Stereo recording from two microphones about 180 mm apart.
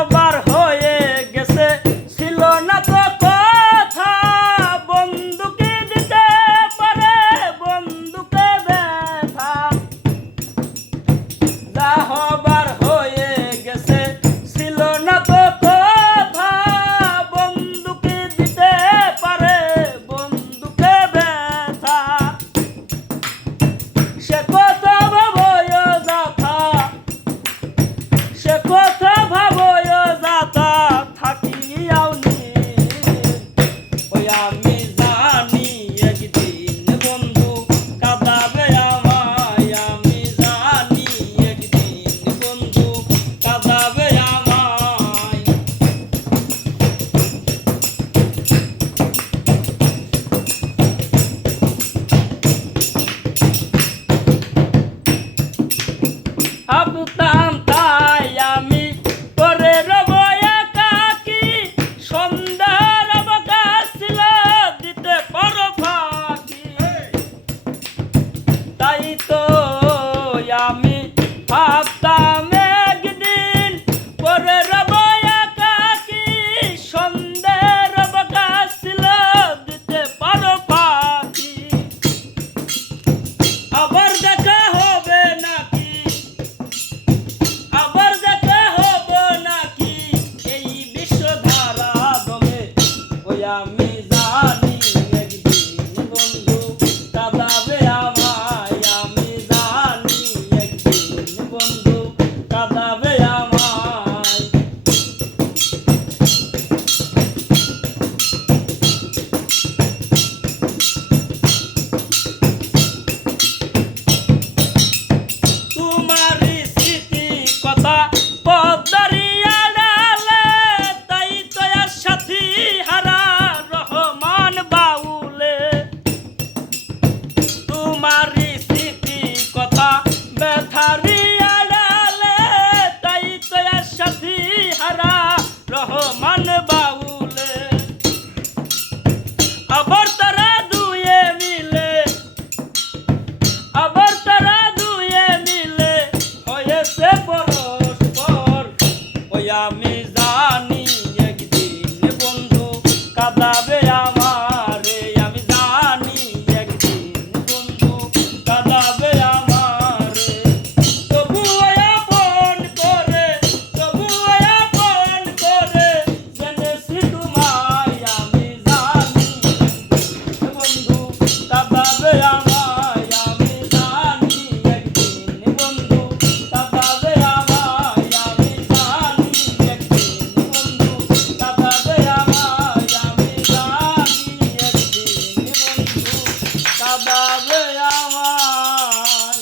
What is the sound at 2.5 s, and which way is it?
Music, 5° right (ahead or behind).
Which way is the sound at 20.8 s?
Centre (ahead or behind).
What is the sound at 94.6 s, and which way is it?
Music, 15° right (ahead or behind).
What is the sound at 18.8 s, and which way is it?
Music, 5° left (ahead or behind).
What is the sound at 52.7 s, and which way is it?
Music, 15° right (ahead or behind).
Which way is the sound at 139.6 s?
5° left (ahead or behind).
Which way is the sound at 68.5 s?
40° right (ahead or behind).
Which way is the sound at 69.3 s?
Centre (ahead or behind).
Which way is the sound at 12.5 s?
Centre (ahead or behind).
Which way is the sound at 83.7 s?
50° left (ahead or behind).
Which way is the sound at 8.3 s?
15° right (ahead or behind).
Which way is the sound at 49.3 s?
35° left (ahead or behind).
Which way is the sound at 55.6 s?
75° right (ahead or behind).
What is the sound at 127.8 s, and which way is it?
Music, 5° left (ahead or behind).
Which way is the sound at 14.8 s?
Centre (ahead or behind).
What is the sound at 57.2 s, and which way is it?
Music, centre (ahead or behind).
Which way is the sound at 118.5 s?
Centre (ahead or behind).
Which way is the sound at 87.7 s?
70° left (ahead or behind).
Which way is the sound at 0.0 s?
5° left (ahead or behind).